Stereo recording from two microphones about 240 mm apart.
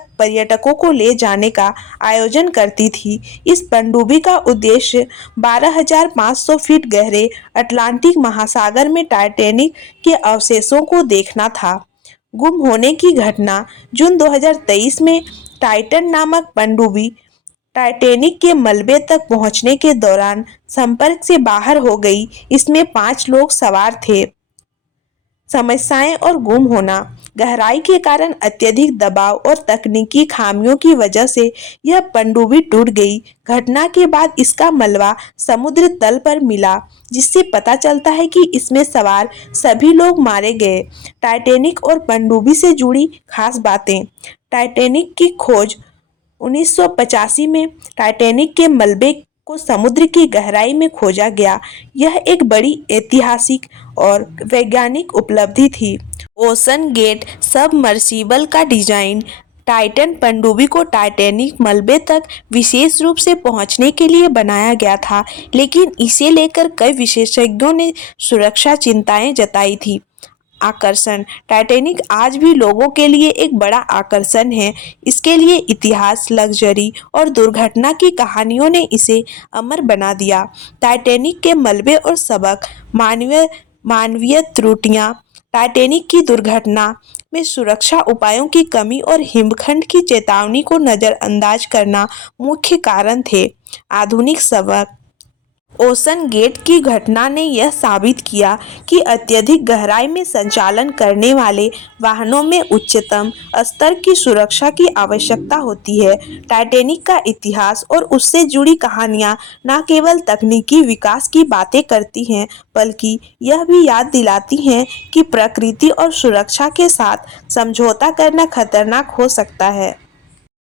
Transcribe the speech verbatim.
पर्यटकों को ले जाने का आयोजन करती थी। इस पनडुब्बी का उद्देश्य बारह हज़ार पाँच सौ फीट गहरे अटलांटिक महासागर में टाइटैनिक के अवशेषों को देखना था। गुम होने की घटना जून दो हज़ार तेईस में टाइटन नामक पनडुब्बी टाइटैनिक के मलबे तक पहुंचने के दौरान संपर्क से बाहर हो गई। इसमें पांच लोग सवार थे। समस्याएं और गुम होना। गहराई के कारण अत्यधिक दबाव और तकनीकी खामियों की वजह से यह पनडुब्बी टूट गई। घटना के बाद इसका मलबा समुद्र तल पर मिला, जिससे पता चलता है कि इसमें सवार सभी लोग मारे गए। टाइटैनिक और पनडुब्बी से जुड़ी खास बातें। टाइटैनिक की खोज उन्नीस सौ पचासी में टाइटैनिक के मलबे को समुद्र की गहराई में खोजा गया। यह एक बड़ी ऐतिहासिक और वैज्ञानिक उपलब्धि थी। ओशन गेट सबमर्सिबल का डिजाइन। टाइटन पनडुब्बी को टाइटैनिक मलबे तक विशेष रूप से पहुंचने के लिए बनाया गया था, लेकिन इसे लेकर कई विशेषज्ञों ने सुरक्षा चिंताएं जताई थी। आकर्षण। टाइटैनिक आज भी लोगों के लिए एक बड़ा आकर्षण है। इसके लिए इतिहास, लग्जरी और दुर्घटना की कहानियों ने इसे अमर बना दिया। टाइटैनिक के मलबे और सबक। मानवीय मानवीय त्रुटियां। टाइटैनिक की दुर्घटना में सुरक्षा उपायों की कमी और हिमखंड की चेतावनी को नज़रअंदाज करना मुख्य कारण थे। आधुनिक सबक। ओशन गेट की घटना ने यह साबित किया कि अत्यधिक गहराई में संचालन करने वाले वाहनों में उच्चतम स्तर की सुरक्षा की आवश्यकता होती है। टाइटैनिक का इतिहास और उससे जुड़ी कहानियां न केवल तकनीकी विकास की बातें करती हैं, बल्कि यह भी याद दिलाती हैं कि प्रकृति और सुरक्षा के साथ समझौता करना खतरनाक हो सकता है।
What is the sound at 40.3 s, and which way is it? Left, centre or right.
Speech, left.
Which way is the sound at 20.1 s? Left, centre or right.
Left.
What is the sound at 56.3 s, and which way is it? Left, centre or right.
A woman's voice, left.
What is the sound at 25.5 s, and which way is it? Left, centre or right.
Speech, left.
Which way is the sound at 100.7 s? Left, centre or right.
Left.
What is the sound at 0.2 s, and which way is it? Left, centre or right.
Speech, left.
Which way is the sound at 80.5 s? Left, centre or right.
Left.